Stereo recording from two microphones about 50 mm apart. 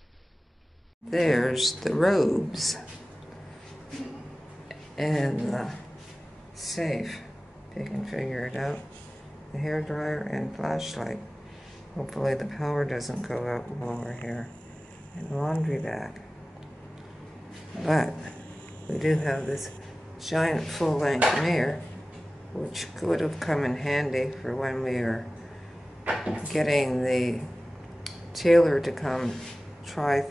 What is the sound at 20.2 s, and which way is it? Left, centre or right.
Speech, centre.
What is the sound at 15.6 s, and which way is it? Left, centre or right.
Speech, centre.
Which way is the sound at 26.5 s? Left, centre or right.
Centre.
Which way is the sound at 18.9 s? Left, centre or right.
Centre.